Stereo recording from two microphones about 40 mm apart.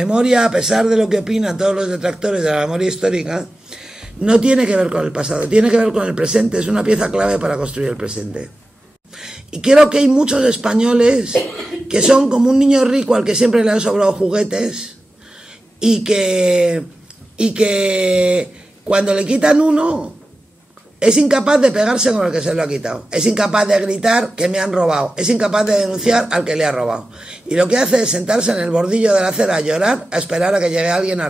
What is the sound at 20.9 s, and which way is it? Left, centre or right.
Speech, centre.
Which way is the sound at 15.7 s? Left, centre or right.
Centre.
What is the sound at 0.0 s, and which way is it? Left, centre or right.
A man's voice, centre.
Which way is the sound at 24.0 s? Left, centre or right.
Centre.